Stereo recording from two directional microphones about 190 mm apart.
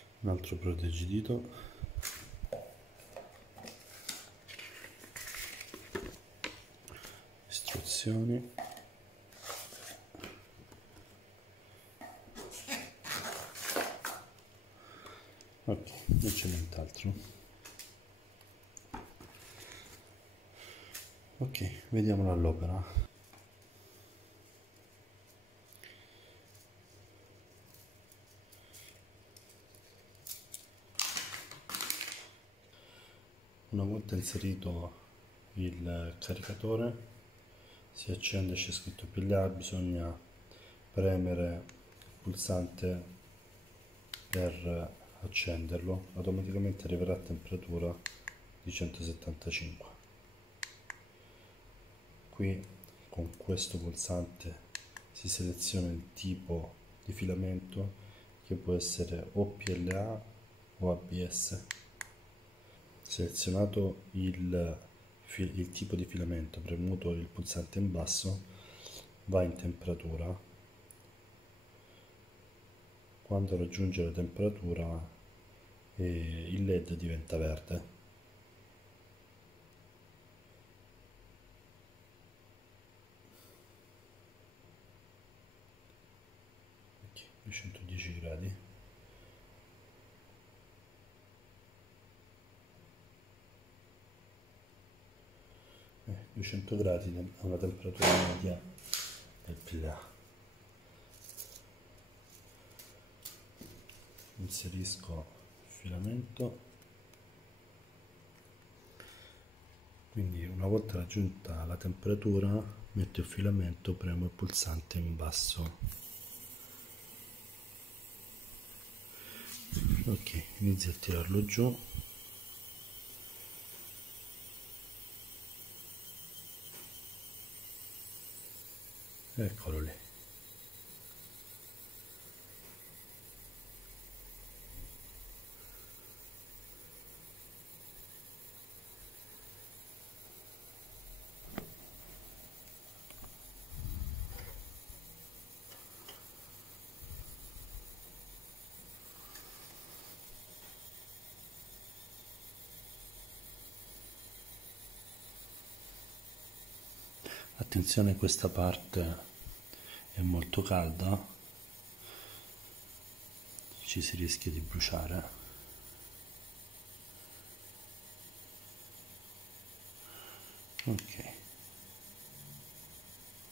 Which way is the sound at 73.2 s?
5° right (ahead or behind).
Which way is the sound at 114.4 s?
30° right (ahead or behind).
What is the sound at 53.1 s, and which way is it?
Speech, 5° right (ahead or behind).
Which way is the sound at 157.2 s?
40° right (ahead or behind).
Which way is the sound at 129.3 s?
5° right (ahead or behind).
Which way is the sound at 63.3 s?
5° right (ahead or behind).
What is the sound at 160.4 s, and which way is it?
Speech, 45° right (ahead or behind).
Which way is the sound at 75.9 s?
10° right (ahead or behind).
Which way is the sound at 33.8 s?
5° right (ahead or behind).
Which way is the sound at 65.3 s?
10° right (ahead or behind).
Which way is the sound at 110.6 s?
10° right (ahead or behind).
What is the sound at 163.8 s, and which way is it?
Speech, 40° right (ahead or behind).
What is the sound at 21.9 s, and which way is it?
Speech, 15° right (ahead or behind).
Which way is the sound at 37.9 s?
5° right (ahead or behind).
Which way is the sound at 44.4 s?
10° right (ahead or behind).